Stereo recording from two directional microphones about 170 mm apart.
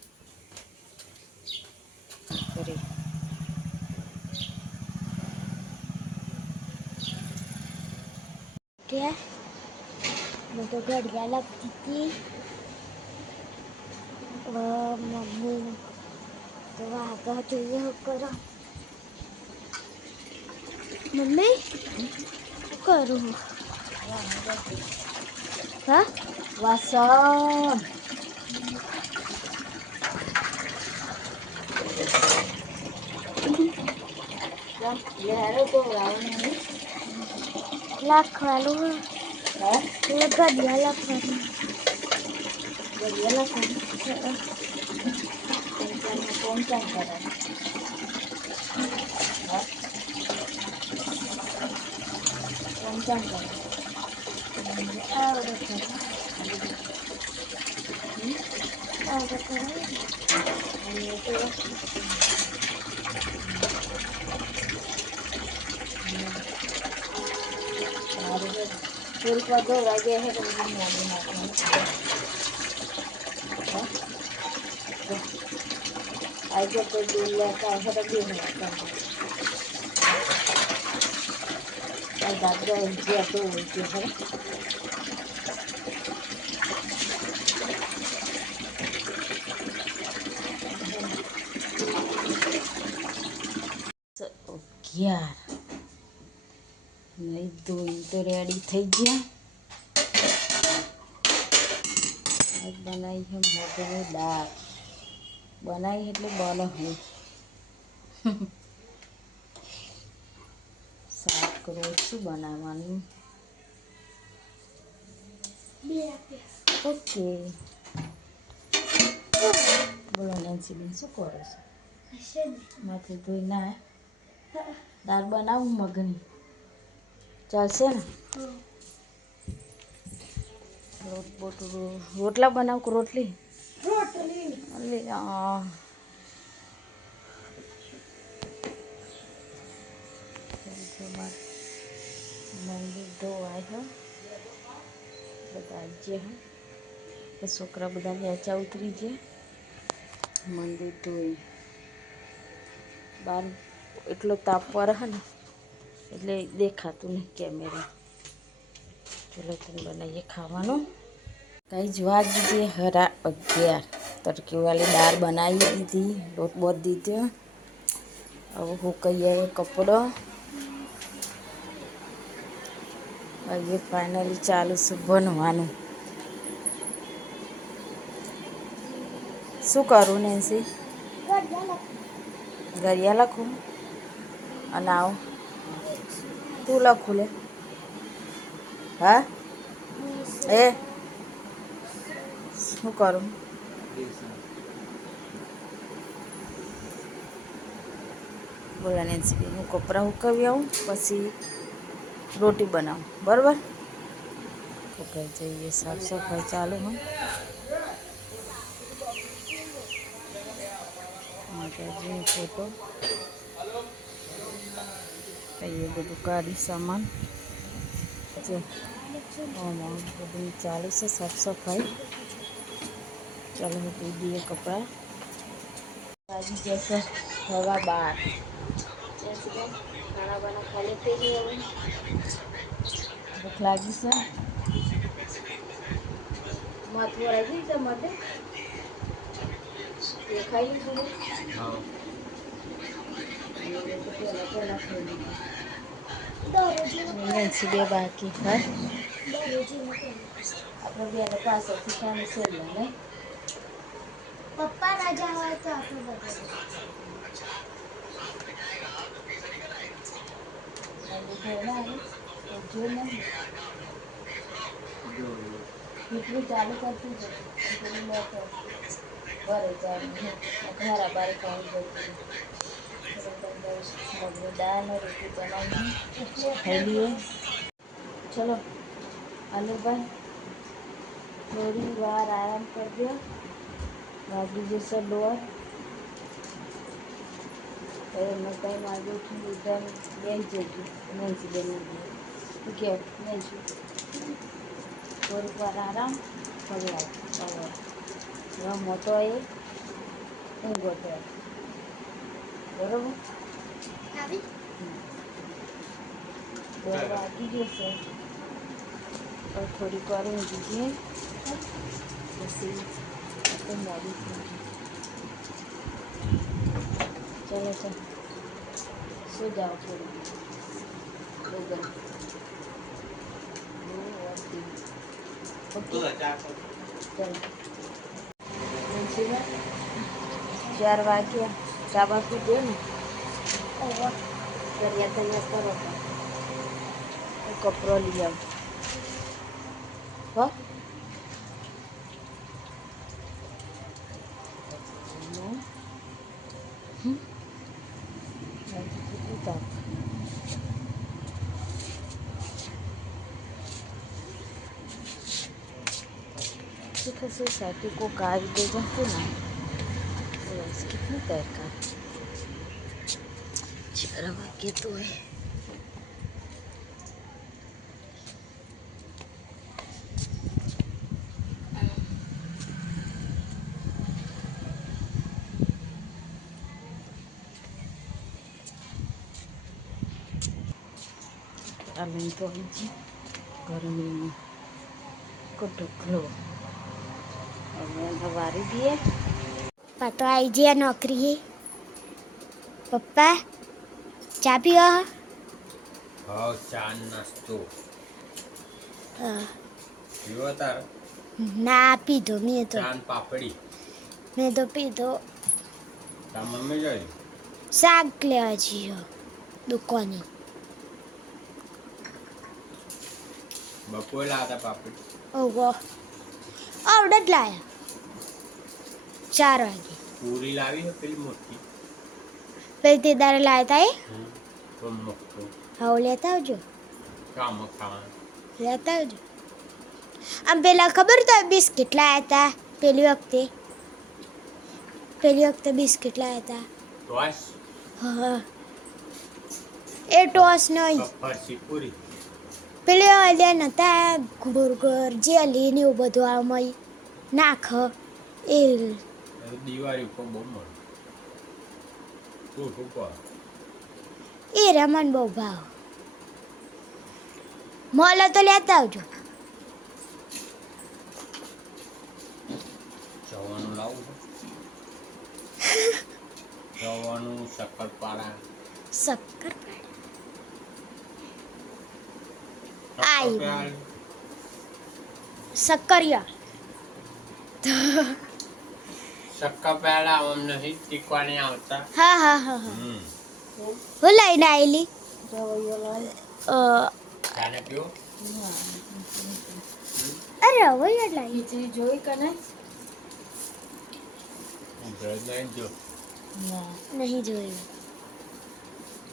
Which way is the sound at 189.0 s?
10° left (ahead or behind).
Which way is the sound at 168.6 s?
5° left (ahead or behind).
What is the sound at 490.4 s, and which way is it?
A child's voice, 15° left (ahead or behind).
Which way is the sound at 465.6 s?
5° right (ahead or behind).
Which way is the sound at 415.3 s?
10° right (ahead or behind).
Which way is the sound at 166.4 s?
20° left (ahead or behind).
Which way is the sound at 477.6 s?
5° right (ahead or behind).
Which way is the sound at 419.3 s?
5° right (ahead or behind).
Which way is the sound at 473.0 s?
10° right (ahead or behind).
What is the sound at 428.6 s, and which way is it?
Speech, centre (ahead or behind).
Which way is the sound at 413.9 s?
5° left (ahead or behind).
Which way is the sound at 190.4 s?
15° left (ahead or behind).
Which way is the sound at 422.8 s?
5° right (ahead or behind).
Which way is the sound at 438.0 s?
10° right (ahead or behind).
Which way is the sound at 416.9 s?
15° right (ahead or behind).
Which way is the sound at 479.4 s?
5° left (ahead or behind).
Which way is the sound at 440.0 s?
10° right (ahead or behind).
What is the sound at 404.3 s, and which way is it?
A woman's voice, 10° right (ahead or behind).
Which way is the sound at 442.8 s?
10° right (ahead or behind).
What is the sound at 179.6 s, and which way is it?
A woman's voice, 10° left (ahead or behind).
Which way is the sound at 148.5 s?
5° right (ahead or behind).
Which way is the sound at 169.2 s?
15° left (ahead or behind).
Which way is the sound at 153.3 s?
35° left (ahead or behind).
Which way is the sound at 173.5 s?
10° left (ahead or behind).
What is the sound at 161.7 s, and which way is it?
Speech, 30° left (ahead or behind).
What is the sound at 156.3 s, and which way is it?
Speech, 5° left (ahead or behind).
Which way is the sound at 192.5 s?
10° left (ahead or behind).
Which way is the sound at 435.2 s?
10° right (ahead or behind).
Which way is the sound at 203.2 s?
Centre (ahead or behind).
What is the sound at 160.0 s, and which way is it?
Speech, 5° left (ahead or behind).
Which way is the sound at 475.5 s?
5° right (ahead or behind).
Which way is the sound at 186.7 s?
10° left (ahead or behind).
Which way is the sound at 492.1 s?
60° left (ahead or behind).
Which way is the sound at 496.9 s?
Centre (ahead or behind).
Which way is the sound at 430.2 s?
5° right (ahead or behind).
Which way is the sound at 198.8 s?
5° left (ahead or behind).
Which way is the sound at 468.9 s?
5° right (ahead or behind).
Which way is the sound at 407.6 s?
10° right (ahead or behind).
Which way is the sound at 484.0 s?
Centre (ahead or behind).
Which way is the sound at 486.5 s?
15° right (ahead or behind).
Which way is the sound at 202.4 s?
15° left (ahead or behind).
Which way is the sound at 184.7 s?
10° left (ahead or behind).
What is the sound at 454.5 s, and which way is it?
A child's voice, 10° right (ahead or behind).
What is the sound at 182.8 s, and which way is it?
A woman's voice, 10° left (ahead or behind).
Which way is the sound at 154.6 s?
5° left (ahead or behind).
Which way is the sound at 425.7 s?
10° right (ahead or behind).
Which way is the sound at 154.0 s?
15° left (ahead or behind).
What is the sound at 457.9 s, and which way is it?
A woman's voice, 5° right (ahead or behind).